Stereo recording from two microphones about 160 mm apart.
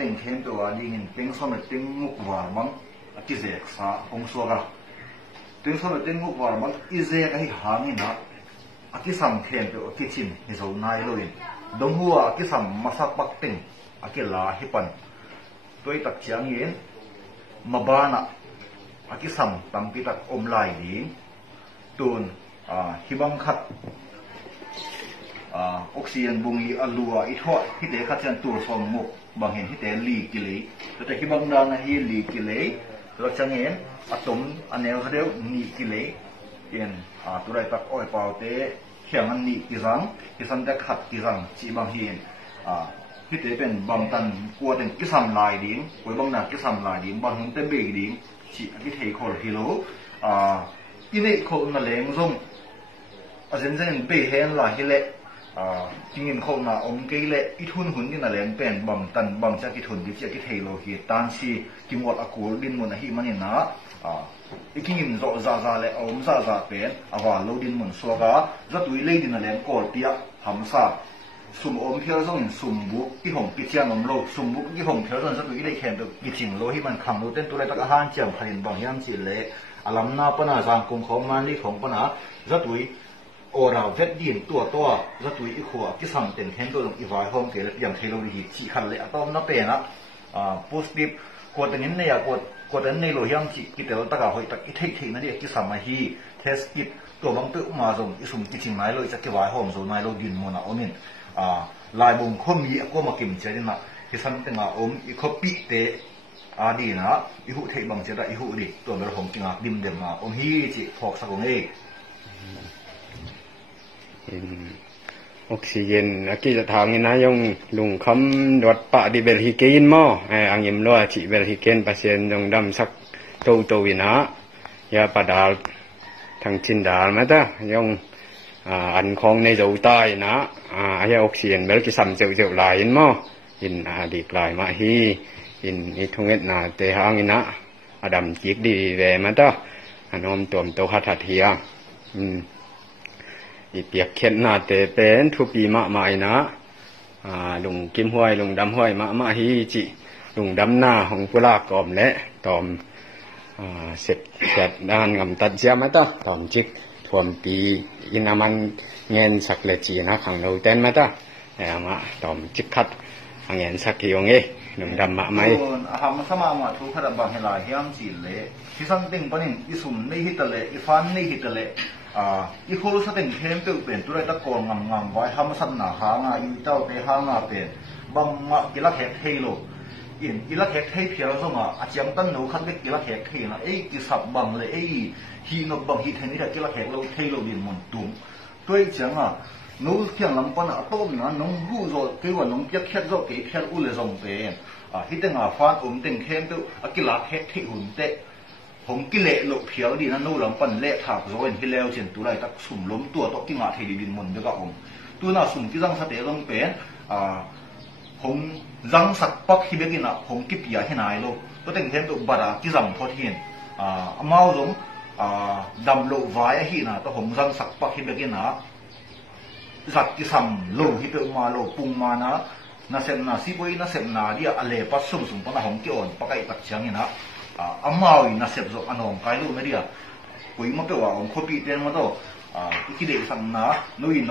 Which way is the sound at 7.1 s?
20° right (ahead or behind).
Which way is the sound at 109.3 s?
20° right (ahead or behind).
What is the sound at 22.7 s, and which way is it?
Speech, 5° right (ahead or behind).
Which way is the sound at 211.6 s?
Centre (ahead or behind).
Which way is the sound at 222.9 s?
10° right (ahead or behind).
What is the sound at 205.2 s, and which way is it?
Speech, centre (ahead or behind).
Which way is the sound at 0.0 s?
20° right (ahead or behind).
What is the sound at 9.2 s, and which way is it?
A man's voice, 20° right (ahead or behind).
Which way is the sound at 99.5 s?
20° right (ahead or behind).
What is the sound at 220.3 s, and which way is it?
Speech, 5° right (ahead or behind).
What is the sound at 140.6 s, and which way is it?
Speech, 10° right (ahead or behind).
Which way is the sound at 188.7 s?
20° right (ahead or behind).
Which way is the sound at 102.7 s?
20° right (ahead or behind).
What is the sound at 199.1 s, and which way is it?
Speech, centre (ahead or behind).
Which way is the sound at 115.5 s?
15° right (ahead or behind).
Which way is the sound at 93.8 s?
15° right (ahead or behind).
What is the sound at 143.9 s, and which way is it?
Speech, 10° right (ahead or behind).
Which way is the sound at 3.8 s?
10° right (ahead or behind).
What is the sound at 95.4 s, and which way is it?
A man's voice, 10° right (ahead or behind).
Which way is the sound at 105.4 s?
20° right (ahead or behind).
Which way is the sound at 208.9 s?
Centre (ahead or behind).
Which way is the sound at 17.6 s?
15° right (ahead or behind).